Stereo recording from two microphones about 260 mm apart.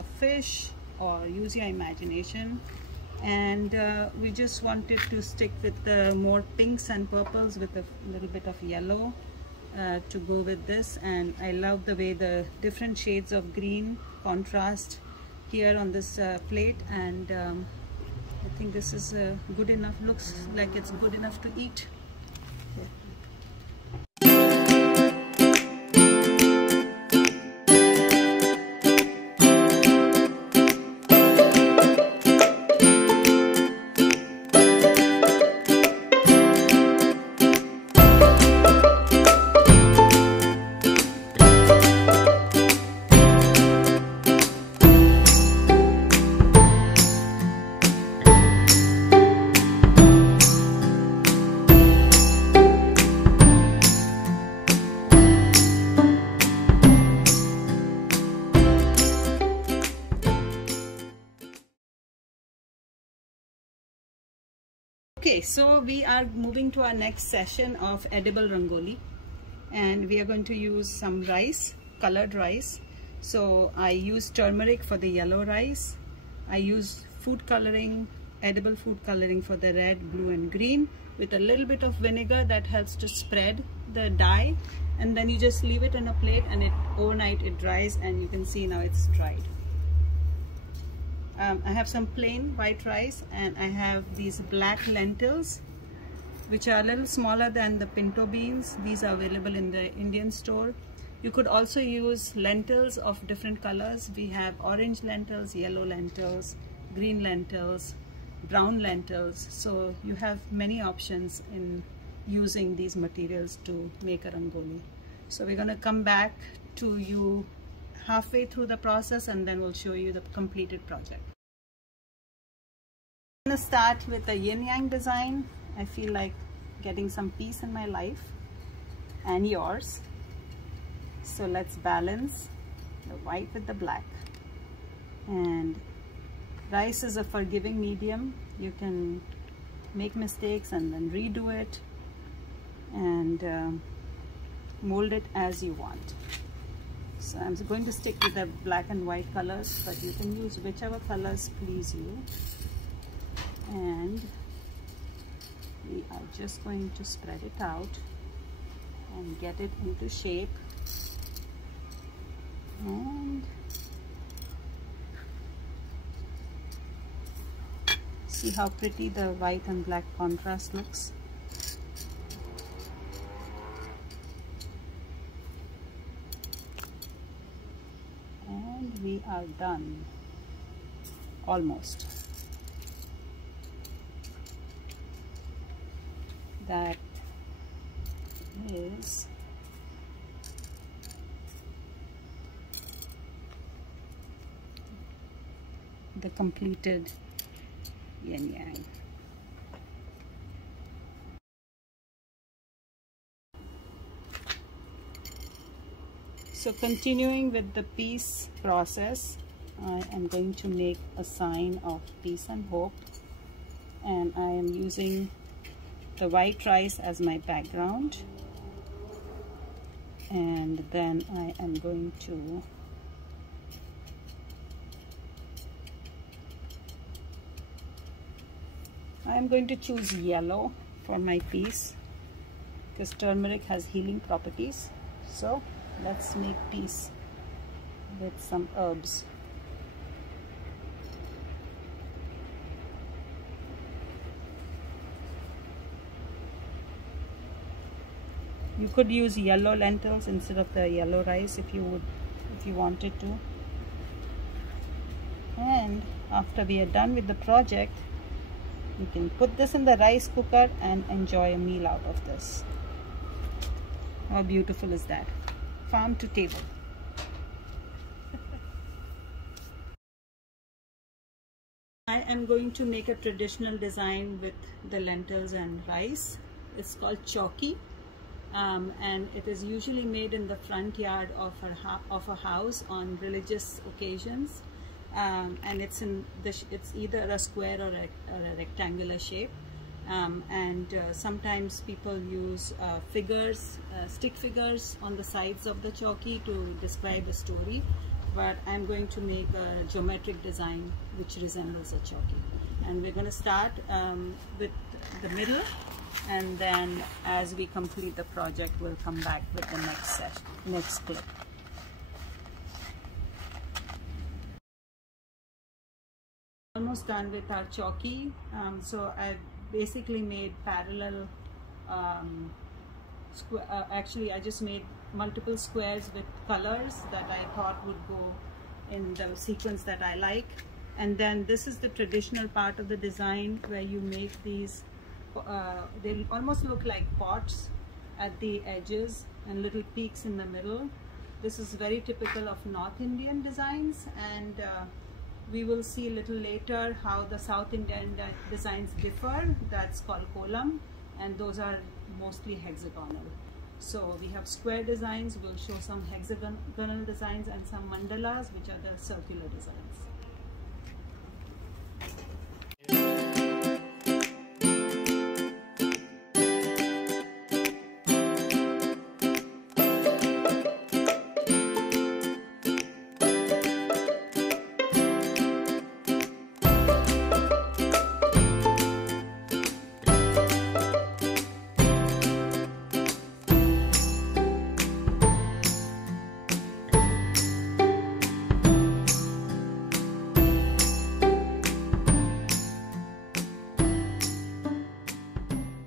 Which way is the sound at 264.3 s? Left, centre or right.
Right.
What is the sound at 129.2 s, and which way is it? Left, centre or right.
A woman's voice, centre.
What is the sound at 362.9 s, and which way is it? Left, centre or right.
Music, centre.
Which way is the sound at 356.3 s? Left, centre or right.
Centre.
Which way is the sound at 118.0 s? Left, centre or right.
Right.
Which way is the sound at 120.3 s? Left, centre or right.
Right.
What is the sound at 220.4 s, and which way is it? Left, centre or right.
Speech, right.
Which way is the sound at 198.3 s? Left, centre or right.
Right.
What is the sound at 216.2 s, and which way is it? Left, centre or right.
Speech, right.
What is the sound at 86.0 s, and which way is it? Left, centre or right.
Speech, centre.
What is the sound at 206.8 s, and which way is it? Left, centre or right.
Speech, centre.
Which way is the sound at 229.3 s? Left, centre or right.
Right.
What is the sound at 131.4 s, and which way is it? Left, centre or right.
A woman's voice, centre.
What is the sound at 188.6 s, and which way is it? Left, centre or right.
Speech, centre.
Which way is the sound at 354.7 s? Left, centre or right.
Centre.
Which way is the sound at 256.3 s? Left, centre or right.
Right.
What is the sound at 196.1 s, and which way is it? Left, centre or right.
Speech, right.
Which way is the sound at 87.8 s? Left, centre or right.
Centre.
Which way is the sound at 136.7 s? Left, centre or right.
Centre.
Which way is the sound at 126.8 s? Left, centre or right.
Centre.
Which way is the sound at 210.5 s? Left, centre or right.
Centre.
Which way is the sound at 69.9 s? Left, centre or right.
Right.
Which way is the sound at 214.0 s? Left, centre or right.
Right.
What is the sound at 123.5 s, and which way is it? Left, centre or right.
A woman's voice, centre.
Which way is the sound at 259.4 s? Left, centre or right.
Right.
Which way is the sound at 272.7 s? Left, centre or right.
Right.